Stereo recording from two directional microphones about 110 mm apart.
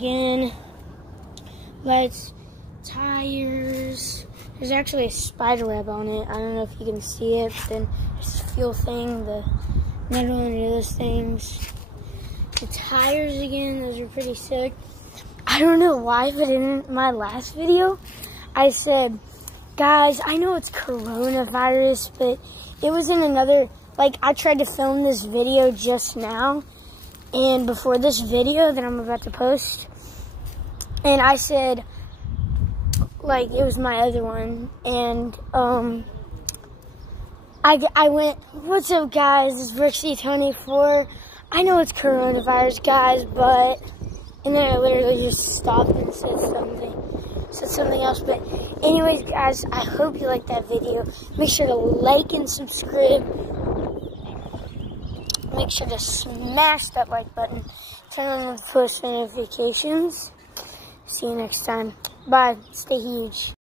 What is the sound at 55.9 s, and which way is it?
Speech, 30° right (ahead or behind).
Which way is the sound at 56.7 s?
25° right (ahead or behind).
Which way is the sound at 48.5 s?
20° right (ahead or behind).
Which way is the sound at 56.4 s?
40° right (ahead or behind).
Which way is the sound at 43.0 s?
20° right (ahead or behind).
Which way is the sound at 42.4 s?
40° right (ahead or behind).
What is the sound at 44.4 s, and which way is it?
Speech, 35° right (ahead or behind).